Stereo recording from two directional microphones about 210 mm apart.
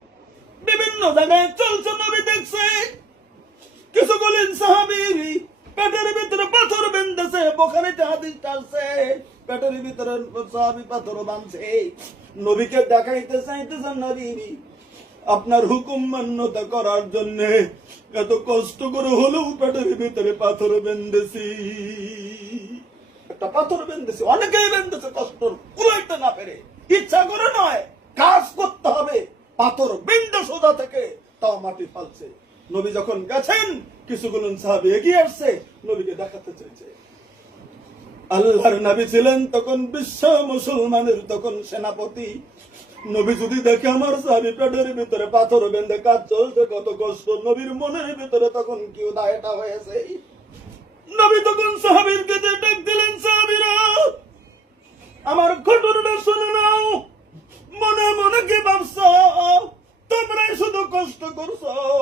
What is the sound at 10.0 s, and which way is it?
Speech, 10° right (ahead or behind).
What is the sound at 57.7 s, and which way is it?
A man's voice, 10° right (ahead or behind).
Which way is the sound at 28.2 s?
10° right (ahead or behind).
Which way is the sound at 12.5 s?
10° right (ahead or behind).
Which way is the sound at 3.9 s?
10° right (ahead or behind).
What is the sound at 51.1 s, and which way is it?
A man's voice, 10° right (ahead or behind).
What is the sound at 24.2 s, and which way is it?
Speech, 10° right (ahead or behind).